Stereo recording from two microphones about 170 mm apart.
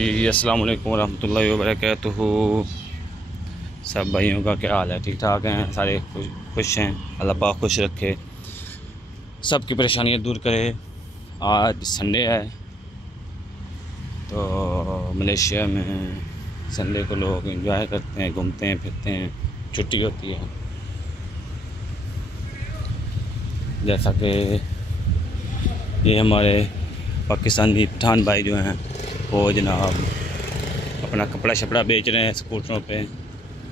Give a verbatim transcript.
अस्सलामुअलैकुम वरहमतुल्लाहि वबरकातुहू। सब भाइयों का क्या हाल है? ठीक ठाक हैं? सारे खुश खुश हैं? अल्लाह पाक खुश रखे, सबकी परेशानियाँ दूर करे। आज संडे है तो मलेशिया में संडे को लोग एंजॉय करते हैं, घूमते हैं, फिरते हैं, छुट्टी होती है। जैसा कि ये हमारे पाकिस्तानी पठान भाई जो हैं वो जनाब अपना कपड़ा शपड़ा बेच रहे हैं स्कूटरों पे।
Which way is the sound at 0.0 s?
5° left (ahead or behind).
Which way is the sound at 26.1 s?
35° left (ahead or behind).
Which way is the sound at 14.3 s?
15° left (ahead or behind).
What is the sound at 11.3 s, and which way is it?
Speech, 25° left (ahead or behind).